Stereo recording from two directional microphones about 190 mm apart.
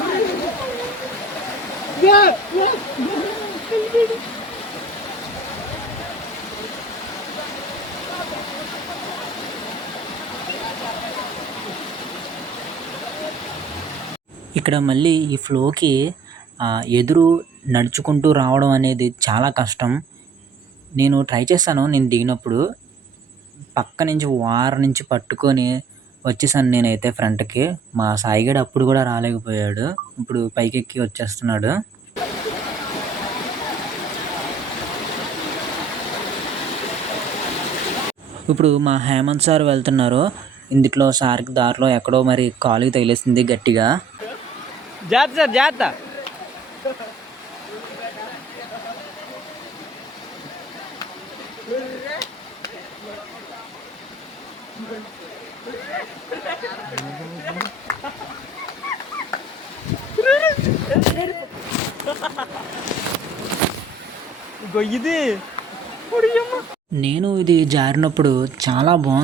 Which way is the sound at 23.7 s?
20° right (ahead or behind).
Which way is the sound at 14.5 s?
30° right (ahead or behind).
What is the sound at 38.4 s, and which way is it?
Speech, 35° right (ahead or behind).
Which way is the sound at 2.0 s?
50° left (ahead or behind).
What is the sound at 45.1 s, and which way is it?
Speech, centre (ahead or behind).